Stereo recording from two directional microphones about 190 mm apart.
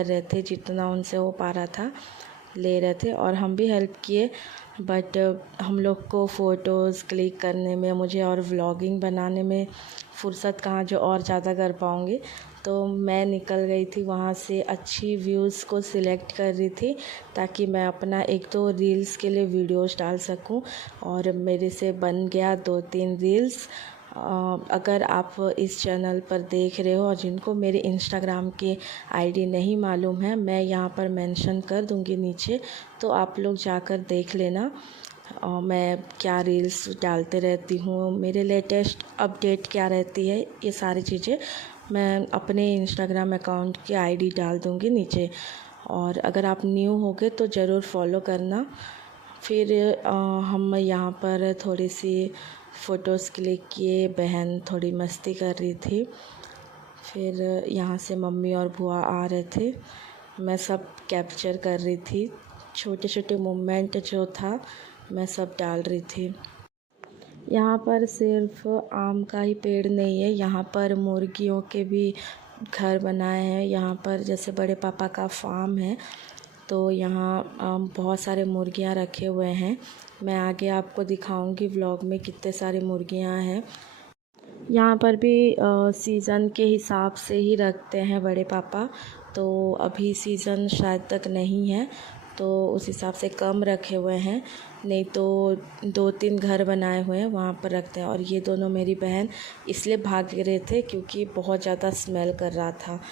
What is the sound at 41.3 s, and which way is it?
Speech, 40° right (ahead or behind).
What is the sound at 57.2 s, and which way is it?
Speech, 35° right (ahead or behind).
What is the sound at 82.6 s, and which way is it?
Speech, 40° right (ahead or behind).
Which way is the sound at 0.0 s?
40° right (ahead or behind).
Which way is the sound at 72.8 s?
40° right (ahead or behind).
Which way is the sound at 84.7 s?
55° right (ahead or behind).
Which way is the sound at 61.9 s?
35° right (ahead or behind).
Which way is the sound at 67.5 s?
50° right (ahead or behind).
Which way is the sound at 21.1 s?
35° right (ahead or behind).